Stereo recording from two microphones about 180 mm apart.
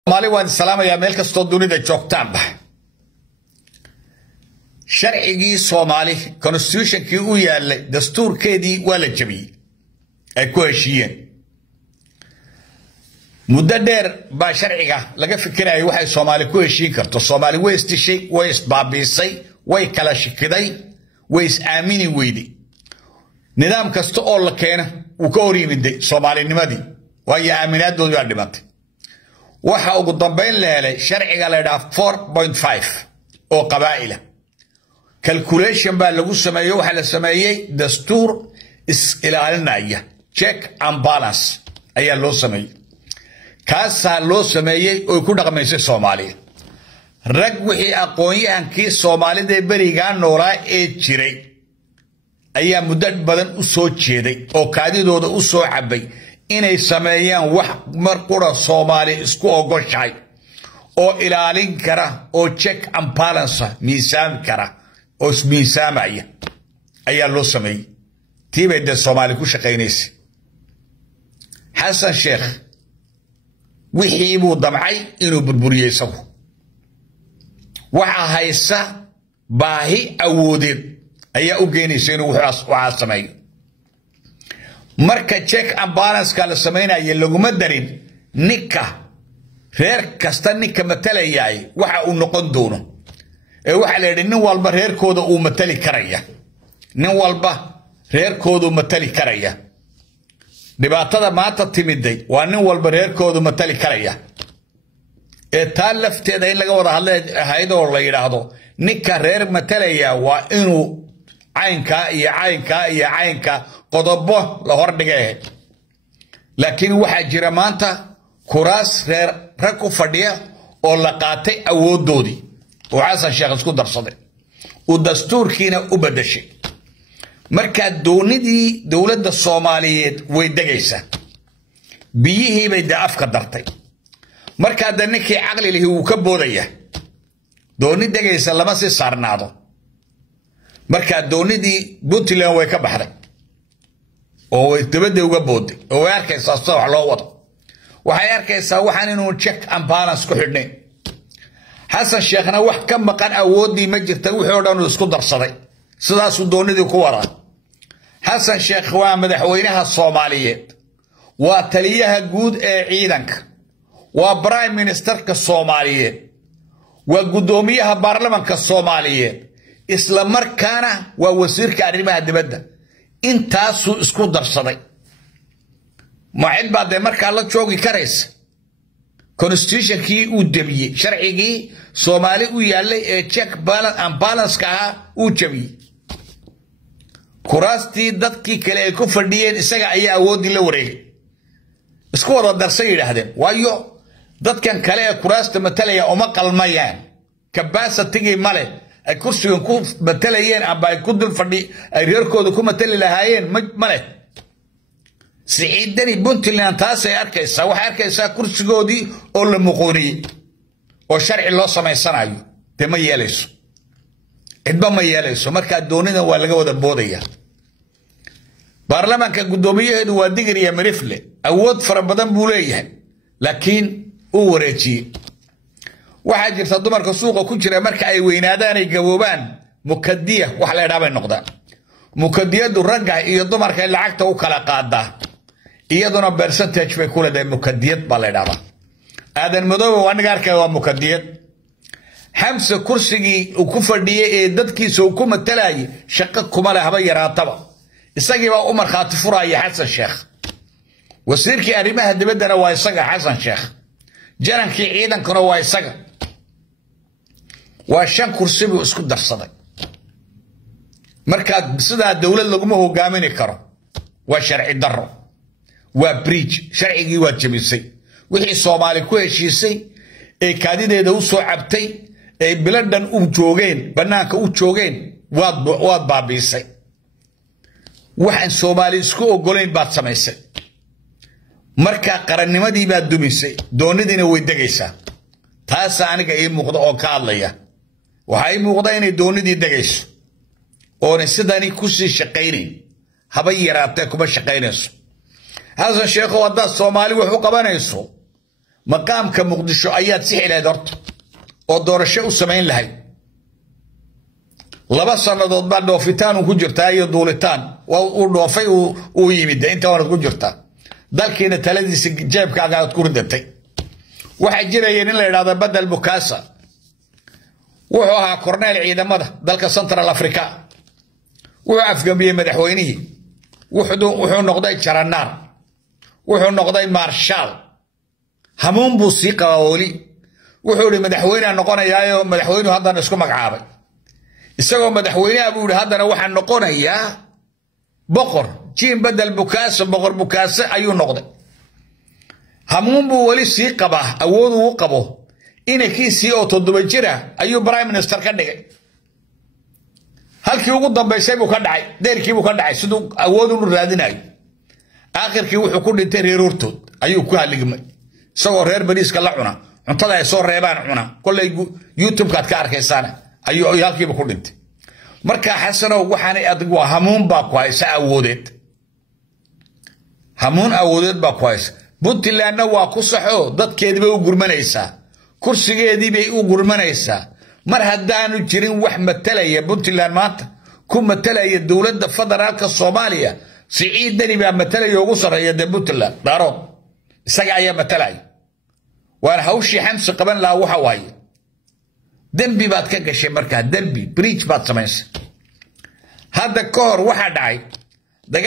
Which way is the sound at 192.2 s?
20° left (ahead or behind).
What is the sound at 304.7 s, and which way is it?
A man's voice, 20° left (ahead or behind).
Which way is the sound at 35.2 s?
20° left (ahead or behind).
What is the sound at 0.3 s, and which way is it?
A man's voice, 25° left (ahead or behind).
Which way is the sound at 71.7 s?
20° left (ahead or behind).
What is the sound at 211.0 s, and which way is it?
A man's voice, 20° left (ahead or behind).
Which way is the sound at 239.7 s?
20° left (ahead or behind).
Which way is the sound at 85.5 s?
15° left (ahead or behind).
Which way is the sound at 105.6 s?
20° left (ahead or behind).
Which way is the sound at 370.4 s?
20° left (ahead or behind).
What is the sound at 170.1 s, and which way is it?
A man's voice, 25° left (ahead or behind).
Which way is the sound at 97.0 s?
20° left (ahead or behind).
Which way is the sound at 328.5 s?
25° left (ahead or behind).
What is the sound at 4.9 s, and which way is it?
A man's voice, 15° left (ahead or behind).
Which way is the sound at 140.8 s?
15° left (ahead or behind).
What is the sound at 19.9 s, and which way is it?
A man's voice, 25° left (ahead or behind).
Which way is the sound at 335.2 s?
20° left (ahead or behind).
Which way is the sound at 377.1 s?
25° left (ahead or behind).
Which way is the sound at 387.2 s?
15° left (ahead or behind).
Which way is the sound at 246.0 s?
25° left (ahead or behind).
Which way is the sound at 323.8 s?
25° left (ahead or behind).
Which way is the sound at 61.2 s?
20° left (ahead or behind).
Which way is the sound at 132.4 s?
15° left (ahead or behind).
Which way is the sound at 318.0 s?
25° left (ahead or behind).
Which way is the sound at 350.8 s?
25° left (ahead or behind).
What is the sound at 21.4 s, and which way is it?
A man's voice, 25° left (ahead or behind).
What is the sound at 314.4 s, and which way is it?
A man's voice, 20° left (ahead or behind).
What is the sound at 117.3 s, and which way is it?
A man's voice, 25° left (ahead or behind).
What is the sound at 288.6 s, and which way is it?
A man's voice, 20° left (ahead or behind).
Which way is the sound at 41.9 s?
25° left (ahead or behind).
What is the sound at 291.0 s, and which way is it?
A man's voice, 25° left (ahead or behind).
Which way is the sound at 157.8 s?
20° left (ahead or behind).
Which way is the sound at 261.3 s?
25° left (ahead or behind).